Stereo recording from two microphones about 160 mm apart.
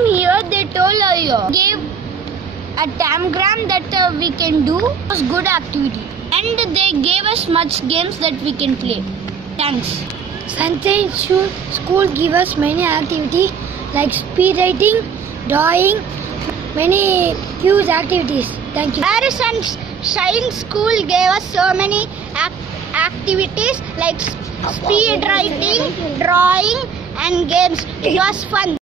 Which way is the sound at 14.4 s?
10° right (ahead or behind).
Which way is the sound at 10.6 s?
10° right (ahead or behind).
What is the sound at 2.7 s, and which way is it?
A woman's voice, 20° right (ahead or behind).